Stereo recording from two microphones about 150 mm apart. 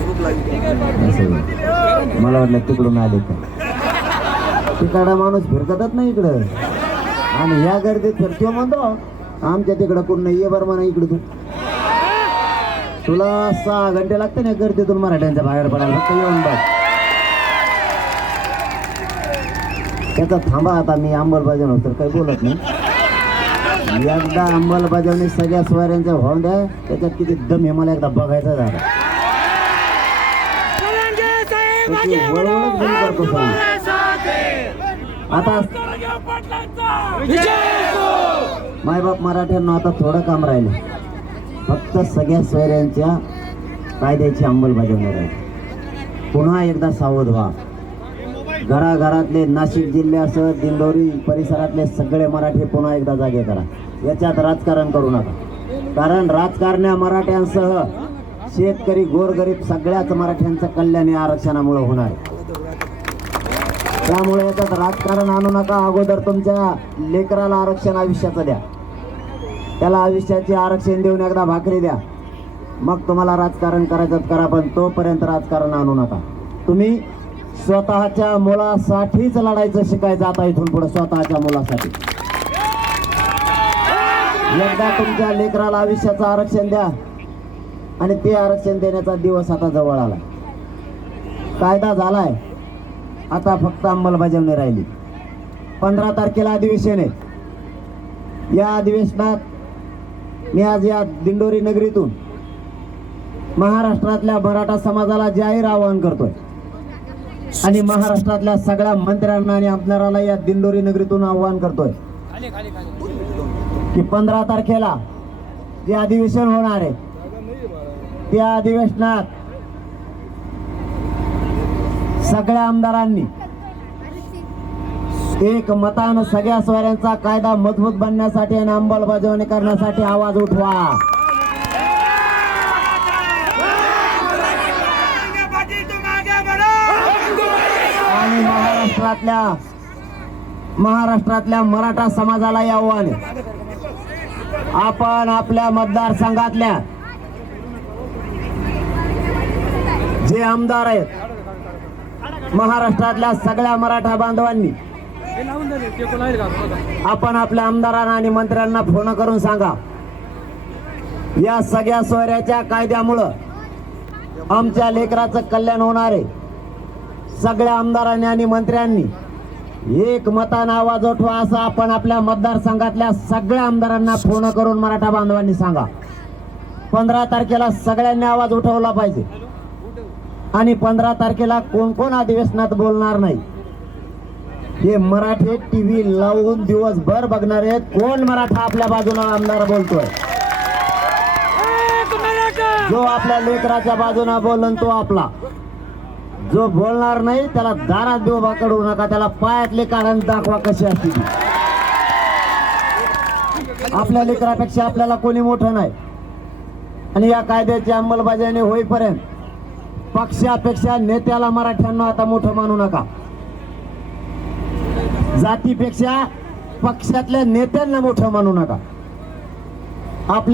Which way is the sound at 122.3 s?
20° right (ahead or behind).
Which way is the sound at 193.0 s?
5° left (ahead or behind).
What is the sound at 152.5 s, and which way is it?
A man's voice, centre (ahead or behind).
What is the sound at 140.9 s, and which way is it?
A man's voice, 25° right (ahead or behind).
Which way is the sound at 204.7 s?
15° right (ahead or behind).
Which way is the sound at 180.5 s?
10° left (ahead or behind).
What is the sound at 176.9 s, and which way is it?
Speech, centre (ahead or behind).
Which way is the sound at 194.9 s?
5° right (ahead or behind).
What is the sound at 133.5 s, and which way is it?
Crowd, 65° right (ahead or behind).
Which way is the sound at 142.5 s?
5° right (ahead or behind).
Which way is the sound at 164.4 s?
5° left (ahead or behind).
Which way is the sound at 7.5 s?
Centre (ahead or behind).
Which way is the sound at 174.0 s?
30° right (ahead or behind).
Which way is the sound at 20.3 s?
Centre (ahead or behind).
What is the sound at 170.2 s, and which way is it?
A man's voice, centre (ahead or behind).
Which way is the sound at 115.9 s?
25° right (ahead or behind).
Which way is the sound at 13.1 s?
25° left (ahead or behind).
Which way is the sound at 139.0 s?
15° right (ahead or behind).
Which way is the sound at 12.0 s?
25° right (ahead or behind).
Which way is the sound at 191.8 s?
10° right (ahead or behind).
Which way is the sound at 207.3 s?
15° right (ahead or behind).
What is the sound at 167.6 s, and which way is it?
A man's voice, 10° right (ahead or behind).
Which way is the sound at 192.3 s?
5° right (ahead or behind).